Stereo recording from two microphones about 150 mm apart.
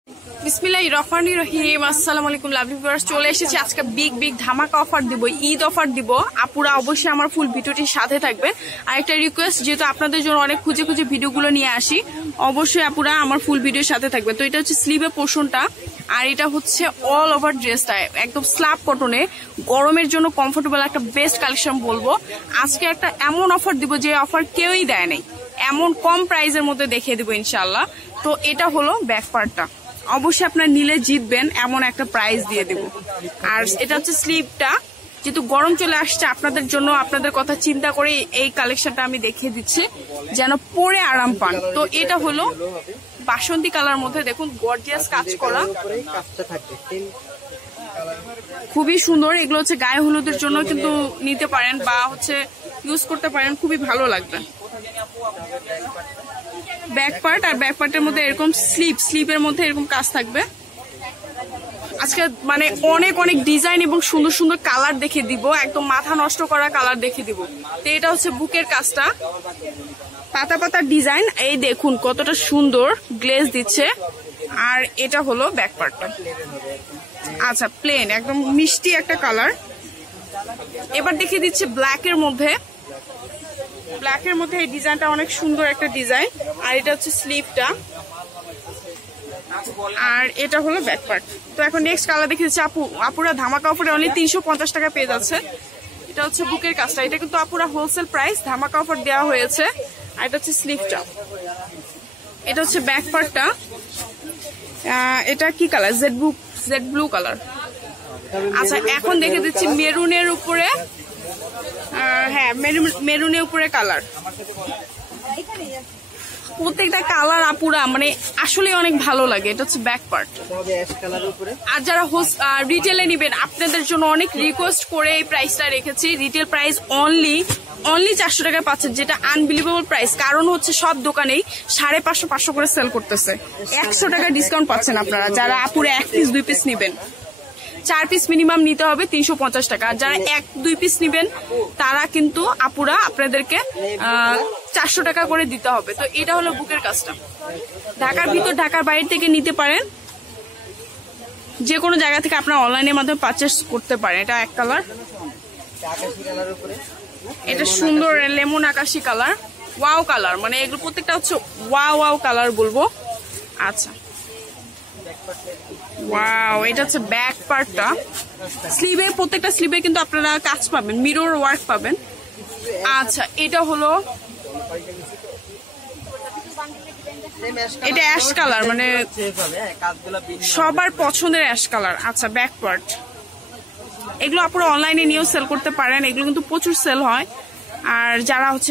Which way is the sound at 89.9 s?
Centre (ahead or behind).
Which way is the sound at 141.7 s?
5° left (ahead or behind).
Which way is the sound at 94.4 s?
Centre (ahead or behind).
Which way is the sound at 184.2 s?
5° right (ahead or behind).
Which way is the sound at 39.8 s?
30° left (ahead or behind).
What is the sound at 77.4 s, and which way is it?
Speech, 5° left (ahead or behind).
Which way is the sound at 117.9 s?
5° left (ahead or behind).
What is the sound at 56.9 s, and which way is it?
Speech, 10° left (ahead or behind).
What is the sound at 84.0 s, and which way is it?
Speech, 10° right (ahead or behind).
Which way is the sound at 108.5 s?
Centre (ahead or behind).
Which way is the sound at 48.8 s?
15° left (ahead or behind).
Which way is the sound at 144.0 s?
5° right (ahead or behind).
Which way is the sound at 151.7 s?
5° left (ahead or behind).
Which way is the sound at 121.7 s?
Centre (ahead or behind).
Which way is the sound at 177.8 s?
Centre (ahead or behind).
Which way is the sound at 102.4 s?
5° left (ahead or behind).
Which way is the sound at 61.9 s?
Centre (ahead or behind).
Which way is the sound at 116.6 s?
15° left (ahead or behind).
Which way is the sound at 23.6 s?
Centre (ahead or behind).